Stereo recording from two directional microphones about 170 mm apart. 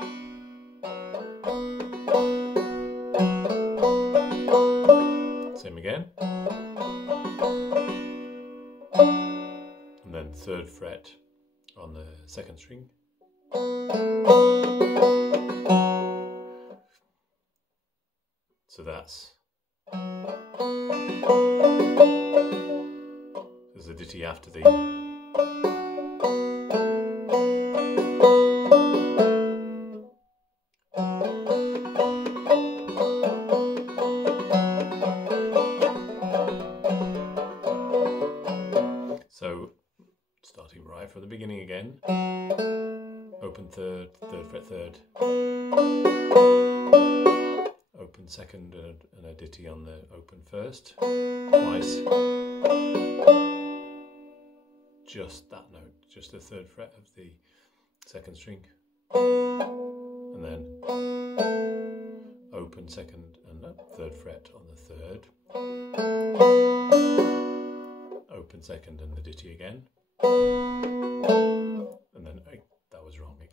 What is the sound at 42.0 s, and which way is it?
Music, 25° right (ahead or behind).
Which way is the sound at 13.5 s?
25° right (ahead or behind).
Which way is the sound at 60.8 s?
25° right (ahead or behind).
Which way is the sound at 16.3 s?
25° right (ahead or behind).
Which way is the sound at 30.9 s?
25° right (ahead or behind).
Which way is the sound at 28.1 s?
25° right (ahead or behind).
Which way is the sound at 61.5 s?
10° right (ahead or behind).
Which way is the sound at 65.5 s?
25° right (ahead or behind).